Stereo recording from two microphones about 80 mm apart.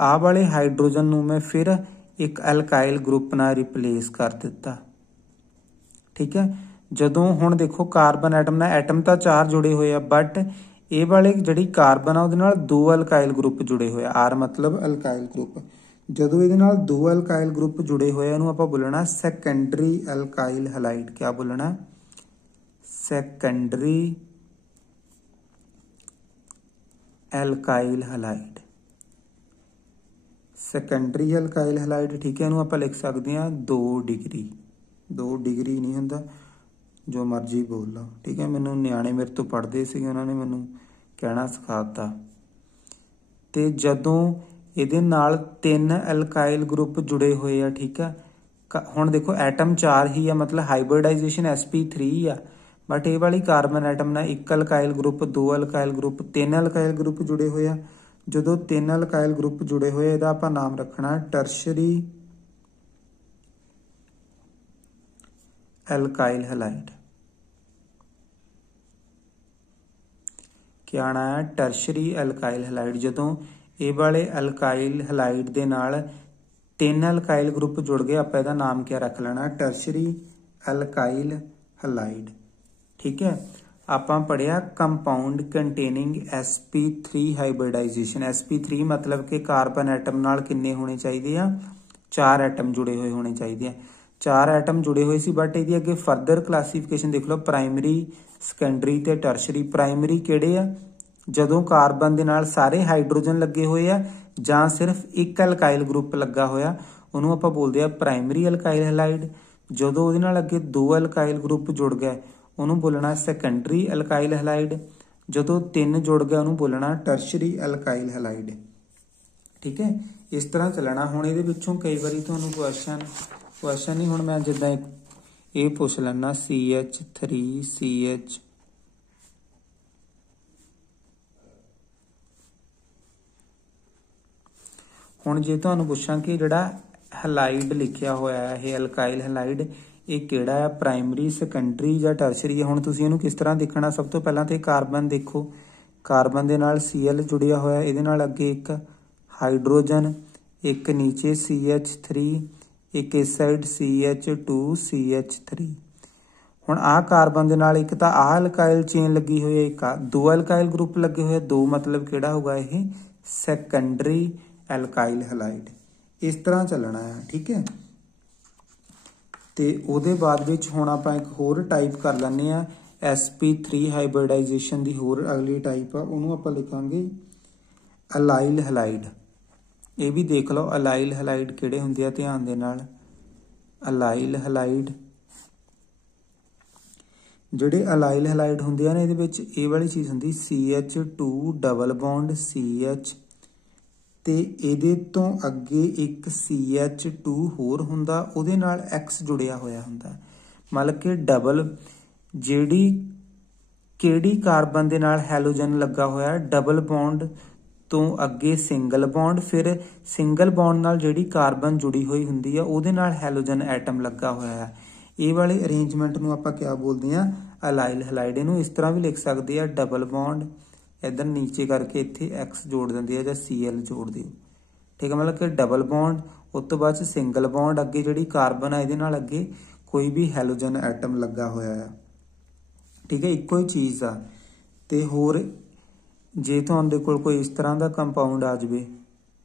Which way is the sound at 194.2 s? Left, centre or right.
Left.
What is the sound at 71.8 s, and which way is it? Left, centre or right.
A man's voice, left.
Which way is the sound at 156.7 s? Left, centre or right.
Left.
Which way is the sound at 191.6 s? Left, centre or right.
Left.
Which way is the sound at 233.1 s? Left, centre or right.
Left.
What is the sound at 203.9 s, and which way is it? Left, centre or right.
A man's voice, left.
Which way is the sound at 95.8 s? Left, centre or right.
Left.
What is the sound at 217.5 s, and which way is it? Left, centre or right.
A man's voice, left.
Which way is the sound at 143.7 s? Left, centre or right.
Left.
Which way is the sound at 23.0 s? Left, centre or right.
Left.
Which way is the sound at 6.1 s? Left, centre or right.
Left.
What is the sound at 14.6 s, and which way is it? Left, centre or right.
Speech, left.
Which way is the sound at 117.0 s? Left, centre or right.
Left.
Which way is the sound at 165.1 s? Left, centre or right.
Left.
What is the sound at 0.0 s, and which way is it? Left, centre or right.
A man's voice, left.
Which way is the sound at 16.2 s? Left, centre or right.
Left.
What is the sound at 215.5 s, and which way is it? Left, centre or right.
Speech, left.